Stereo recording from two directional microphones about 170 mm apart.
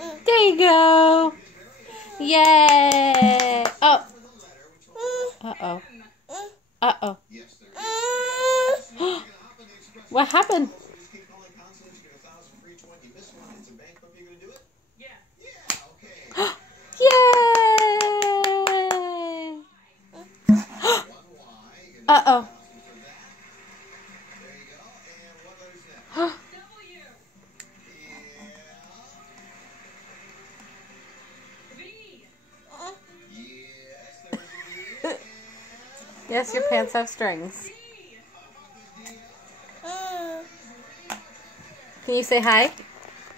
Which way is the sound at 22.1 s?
20° left (ahead or behind).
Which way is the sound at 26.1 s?
20° left (ahead or behind).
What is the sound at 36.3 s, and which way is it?
A woman's voice, 15° left (ahead or behind).